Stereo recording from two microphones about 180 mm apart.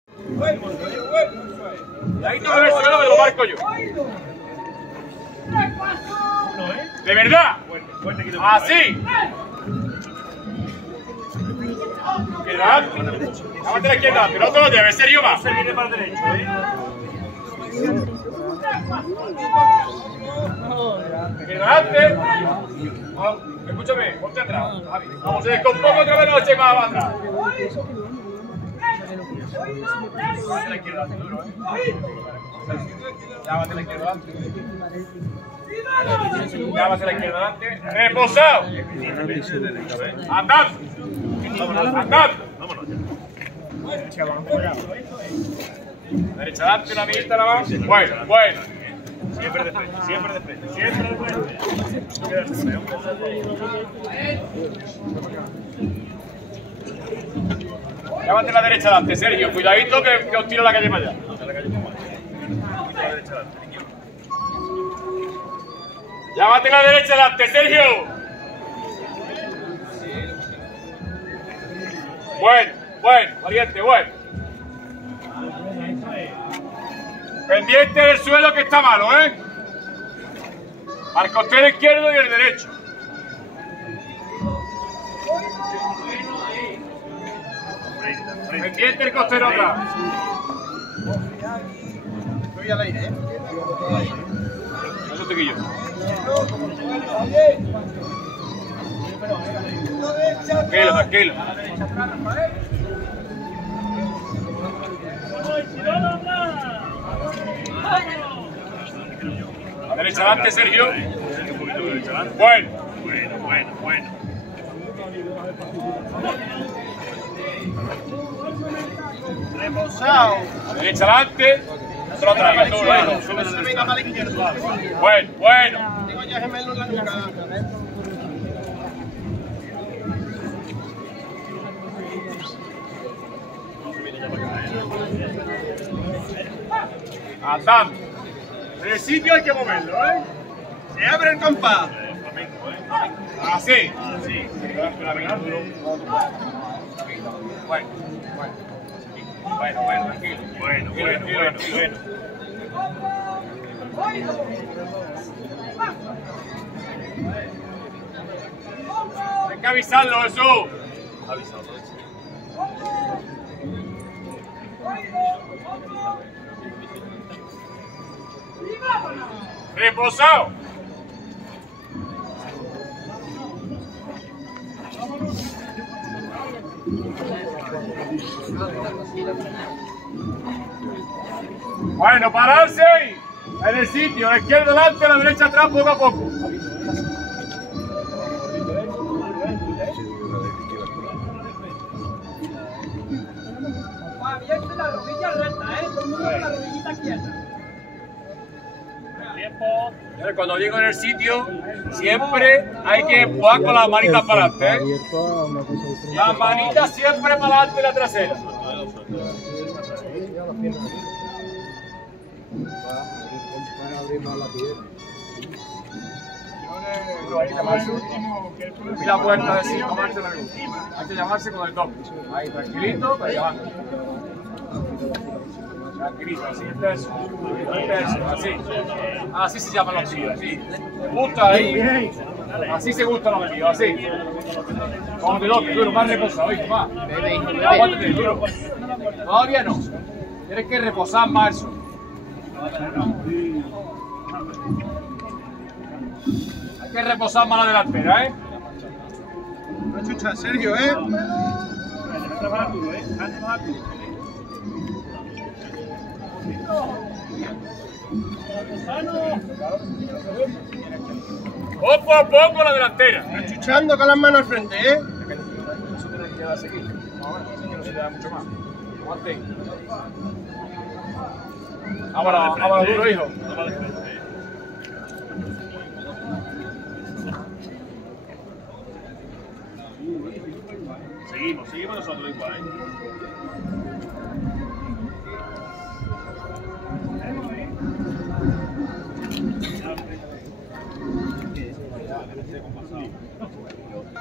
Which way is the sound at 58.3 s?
10° left (ahead or behind).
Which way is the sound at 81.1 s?
Centre (ahead or behind).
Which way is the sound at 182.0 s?
10° right (ahead or behind).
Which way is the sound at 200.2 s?
Centre (ahead or behind).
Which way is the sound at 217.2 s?
5° left (ahead or behind).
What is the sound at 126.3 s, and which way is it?
A man's voice, 5° right (ahead or behind).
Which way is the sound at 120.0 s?
5° left (ahead or behind).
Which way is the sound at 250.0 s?
Centre (ahead or behind).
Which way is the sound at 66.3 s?
5° left (ahead or behind).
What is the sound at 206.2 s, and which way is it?
A man's voice, 15° left (ahead or behind).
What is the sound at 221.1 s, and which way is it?
Speech, 15° right (ahead or behind).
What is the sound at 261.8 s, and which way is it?
A man's voice, 5° left (ahead or behind).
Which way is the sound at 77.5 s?
Centre (ahead or behind).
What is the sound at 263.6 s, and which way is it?
A man's voice, centre (ahead or behind).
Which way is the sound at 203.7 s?
5° right (ahead or behind).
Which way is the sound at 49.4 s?
15° right (ahead or behind).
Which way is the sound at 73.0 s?
5° left (ahead or behind).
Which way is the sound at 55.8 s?
40° right (ahead or behind).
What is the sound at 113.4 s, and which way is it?
Speech, 20° right (ahead or behind).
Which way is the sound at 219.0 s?
10° right (ahead or behind).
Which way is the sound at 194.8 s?
5° right (ahead or behind).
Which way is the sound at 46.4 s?
10° left (ahead or behind).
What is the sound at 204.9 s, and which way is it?
Speech, 45° left (ahead or behind).